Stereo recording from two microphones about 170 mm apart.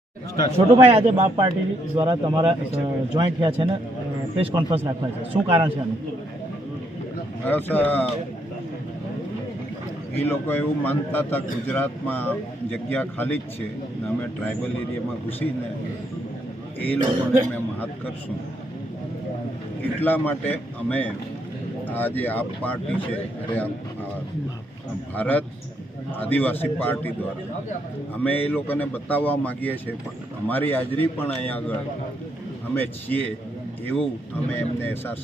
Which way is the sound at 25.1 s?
10° left (ahead or behind).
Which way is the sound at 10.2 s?
10° left (ahead or behind).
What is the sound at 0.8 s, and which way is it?
Speech, 35° right (ahead or behind).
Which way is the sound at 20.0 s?
10° left (ahead or behind).